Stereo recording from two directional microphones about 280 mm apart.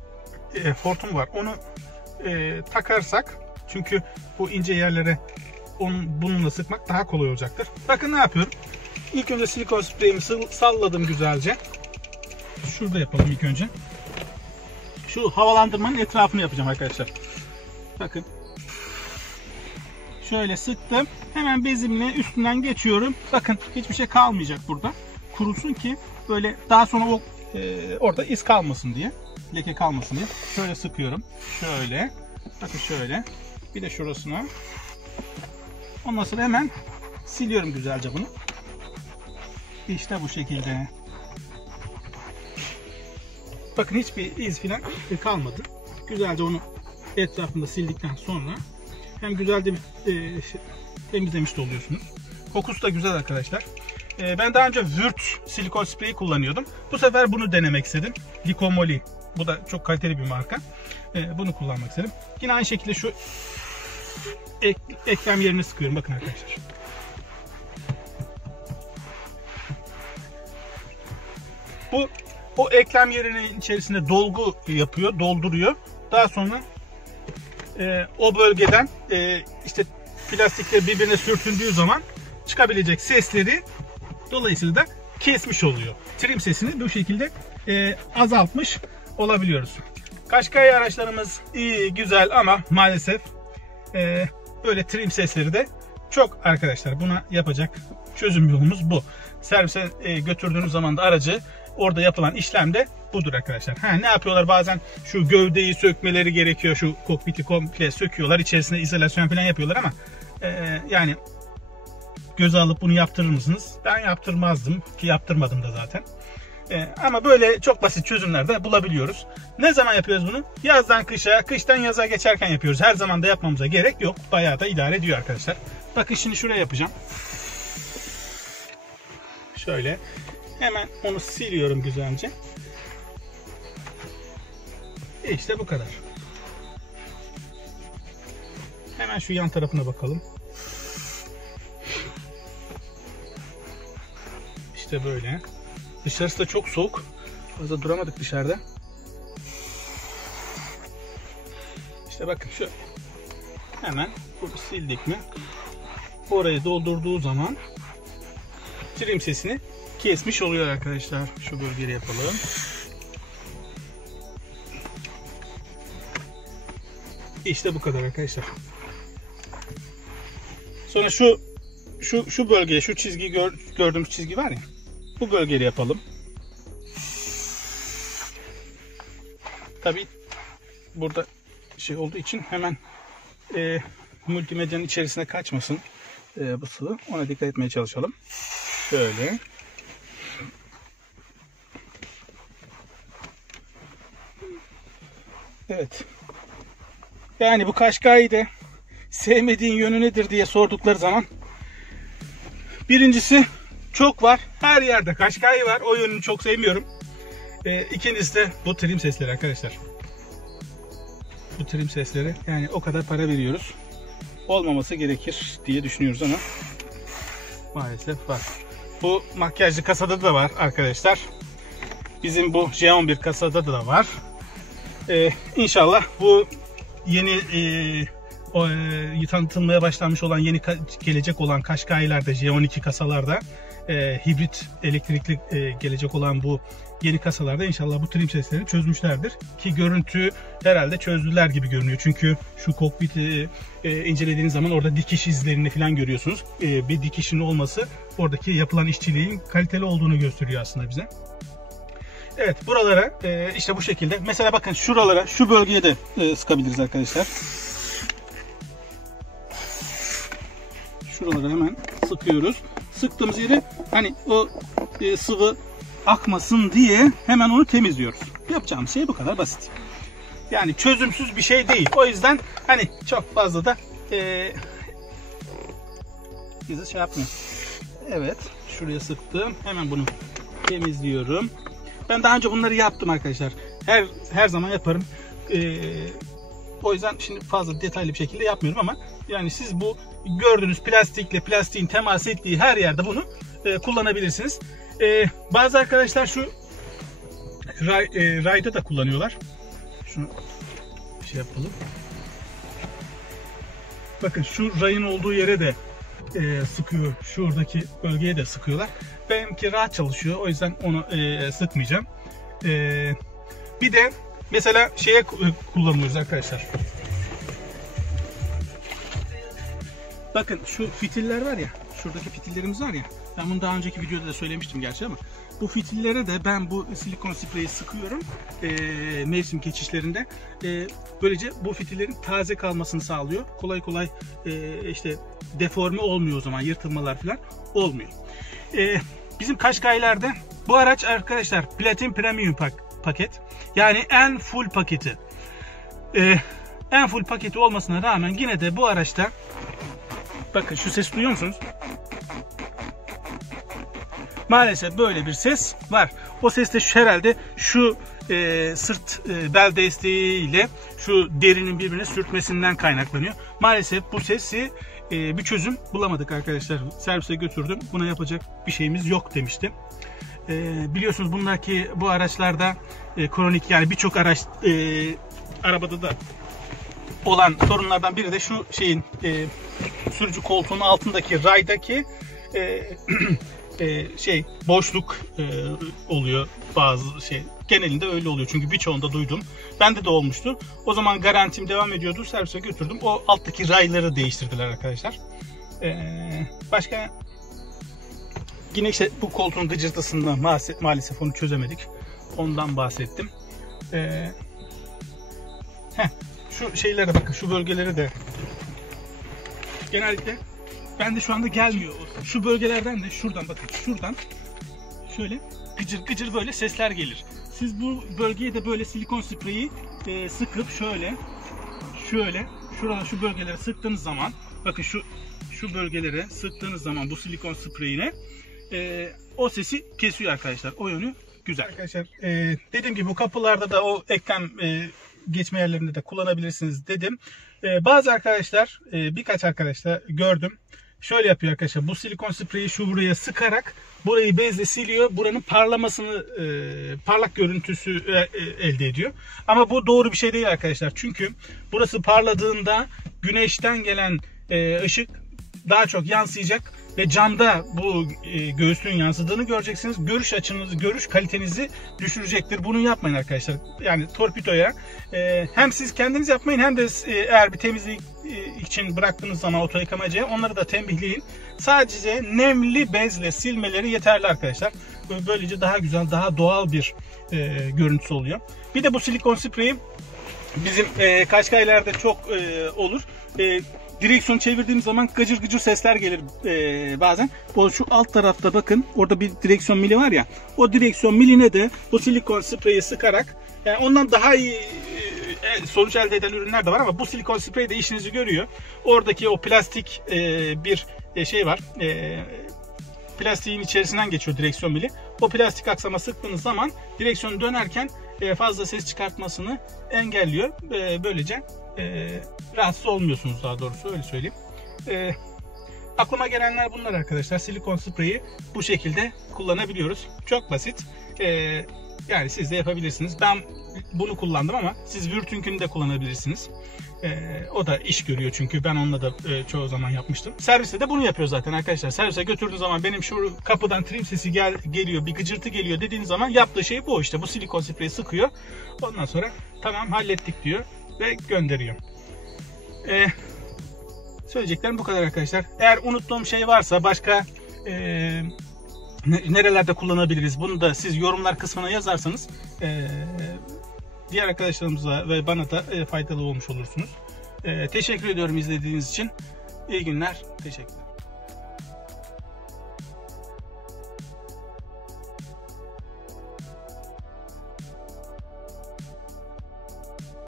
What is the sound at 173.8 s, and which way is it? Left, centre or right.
Speech, centre.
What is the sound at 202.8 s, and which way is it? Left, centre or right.
Speech, right.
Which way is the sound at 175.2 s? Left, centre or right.
Right.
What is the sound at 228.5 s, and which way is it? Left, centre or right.
Speech, centre.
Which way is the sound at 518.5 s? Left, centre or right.
Centre.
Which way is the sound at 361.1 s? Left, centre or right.
Centre.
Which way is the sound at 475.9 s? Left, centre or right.
Centre.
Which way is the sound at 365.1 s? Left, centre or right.
Centre.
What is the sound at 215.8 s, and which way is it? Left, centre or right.
A man's voice, right.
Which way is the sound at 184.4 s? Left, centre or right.
Right.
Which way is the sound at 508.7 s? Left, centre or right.
Centre.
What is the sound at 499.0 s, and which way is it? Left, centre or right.
Speech, centre.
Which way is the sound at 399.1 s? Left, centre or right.
Centre.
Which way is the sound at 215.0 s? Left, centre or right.
Centre.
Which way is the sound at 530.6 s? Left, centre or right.
Centre.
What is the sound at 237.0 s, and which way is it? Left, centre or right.
Speech, centre.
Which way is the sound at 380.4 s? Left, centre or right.
Centre.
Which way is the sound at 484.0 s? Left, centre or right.
Right.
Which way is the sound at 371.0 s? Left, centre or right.
Centre.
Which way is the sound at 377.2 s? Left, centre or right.
Centre.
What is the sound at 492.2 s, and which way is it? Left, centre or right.
Speech, centre.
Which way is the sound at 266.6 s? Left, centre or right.
Centre.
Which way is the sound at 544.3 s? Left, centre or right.
Centre.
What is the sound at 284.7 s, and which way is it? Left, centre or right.
Speech, centre.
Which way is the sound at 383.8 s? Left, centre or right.
Centre.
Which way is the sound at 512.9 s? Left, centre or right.
Centre.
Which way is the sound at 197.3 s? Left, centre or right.
Right.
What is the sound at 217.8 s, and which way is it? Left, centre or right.
Speech, centre.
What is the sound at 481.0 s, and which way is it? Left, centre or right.
Speech, right.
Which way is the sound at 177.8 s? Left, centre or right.
Centre.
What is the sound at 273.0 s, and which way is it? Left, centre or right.
Speech, centre.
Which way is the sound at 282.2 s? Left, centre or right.
Centre.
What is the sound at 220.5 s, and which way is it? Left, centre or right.
A man's voice, right.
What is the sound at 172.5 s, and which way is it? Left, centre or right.
Speech, right.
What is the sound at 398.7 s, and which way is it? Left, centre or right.
Speech, centre.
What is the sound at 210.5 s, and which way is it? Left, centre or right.
Music, centre.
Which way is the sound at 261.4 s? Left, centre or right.
Centre.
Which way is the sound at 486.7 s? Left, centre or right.
Right.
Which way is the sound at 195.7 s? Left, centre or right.
Right.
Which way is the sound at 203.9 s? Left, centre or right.
Centre.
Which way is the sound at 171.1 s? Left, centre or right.
Right.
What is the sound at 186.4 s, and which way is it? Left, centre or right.
Speech, centre.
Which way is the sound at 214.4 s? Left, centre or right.
Right.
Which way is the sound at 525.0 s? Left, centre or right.
Centre.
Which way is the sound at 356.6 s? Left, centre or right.
Centre.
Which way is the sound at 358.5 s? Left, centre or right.
Centre.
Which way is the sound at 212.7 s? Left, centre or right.
Centre.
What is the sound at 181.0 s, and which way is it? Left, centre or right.
Speech, centre.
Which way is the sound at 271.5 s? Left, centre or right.
Centre.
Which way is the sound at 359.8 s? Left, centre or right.
Right.